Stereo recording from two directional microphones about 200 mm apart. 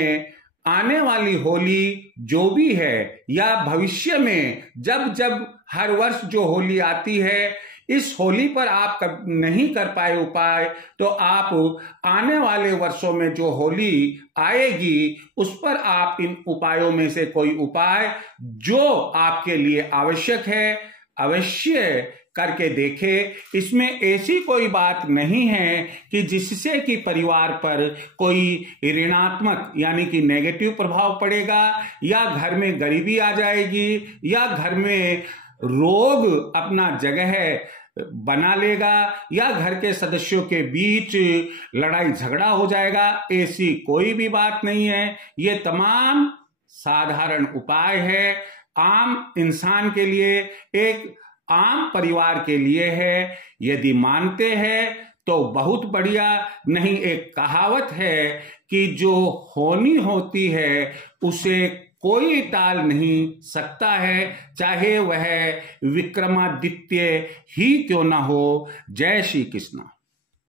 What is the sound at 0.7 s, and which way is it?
Speech, 50° right (ahead or behind).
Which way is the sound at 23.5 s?
45° right (ahead or behind).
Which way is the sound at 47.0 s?
45° right (ahead or behind).